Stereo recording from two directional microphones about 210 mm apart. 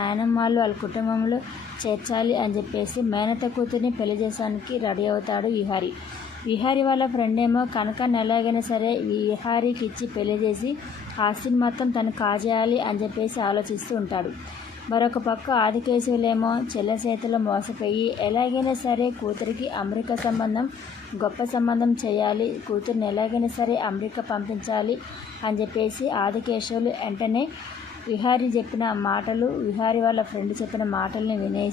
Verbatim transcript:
నాయనమ్మ వాళ్ళు వాళ్ళ కుటుంబంలో చేర్చాలి అని చెప్పేసి మేనత్త కూతుర్ని పెళ్లి చేసానికి రెడీ అవుతాడు విహారీ. విహారీ వాళ్ళ ఫ్రెండ్ ఏమో కనకాన్ని ఎలాగైనా సరే విహారీకి ఇచ్చి పెళ్లి చేసి ఆస్తిని మొత్తం తను కాజేయాలి అని చెప్పేసి ఆలోచిస్తూ ఉంటాడు. మరొక పక్క ఆదికేశవులేమో చెల్లె చేతిలో మోసపోయి ఎలాగైనా సరే కూతురికి అమెరికా సంబంధం గొప్ప సంబంధం చేయాలి, కూతురిని ఎలాగైనా సరే అమెరికా పంపించాలి అని చెప్పేసి ఆదికేశవులు వెంటనే విహారీ చెప్పిన మాటలు విహారీ వాళ్ళ ఫ్రెండ్ చెప్పిన మాటల్ని వినేసి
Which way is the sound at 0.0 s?
20° left (ahead or behind).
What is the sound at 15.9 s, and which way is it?
A woman's voice, 20° left (ahead or behind).